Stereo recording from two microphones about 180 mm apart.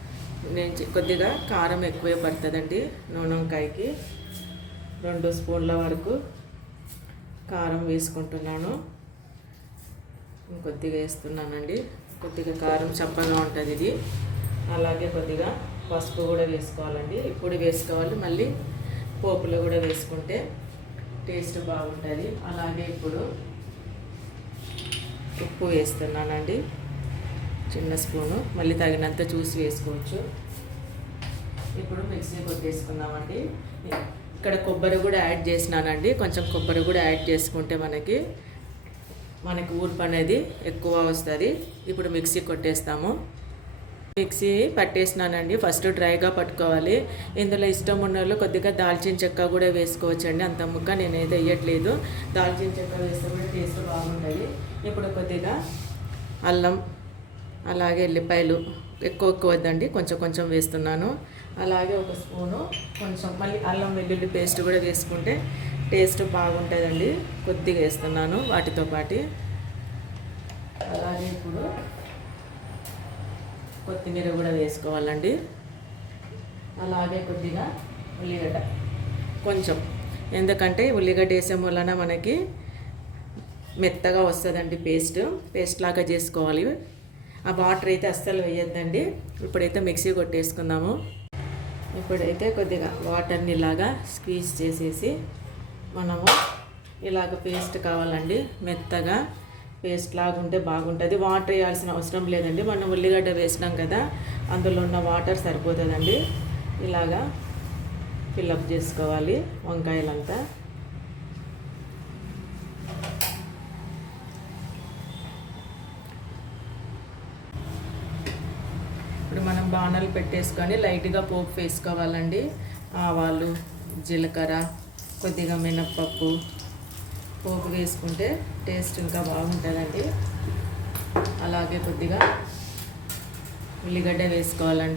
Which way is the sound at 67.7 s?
60° right (ahead or behind).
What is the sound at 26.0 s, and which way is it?
A woman's voice, 55° right (ahead or behind).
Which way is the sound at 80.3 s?
65° right (ahead or behind).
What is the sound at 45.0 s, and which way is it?
A woman's voice, 55° right (ahead or behind).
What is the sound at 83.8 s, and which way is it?
A woman's voice, 65° right (ahead or behind).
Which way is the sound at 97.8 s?
50° right (ahead or behind).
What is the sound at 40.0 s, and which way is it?
A woman's voice, 50° right (ahead or behind).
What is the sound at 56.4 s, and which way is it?
A woman's voice, 70° right (ahead or behind).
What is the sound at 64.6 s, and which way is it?
Speech, 70° right (ahead or behind).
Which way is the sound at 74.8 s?
45° right (ahead or behind).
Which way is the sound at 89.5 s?
60° right (ahead or behind).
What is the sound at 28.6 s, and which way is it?
A woman's voice, 55° right (ahead or behind).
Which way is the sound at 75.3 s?
60° right (ahead or behind).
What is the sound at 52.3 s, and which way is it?
Speech, 70° right (ahead or behind).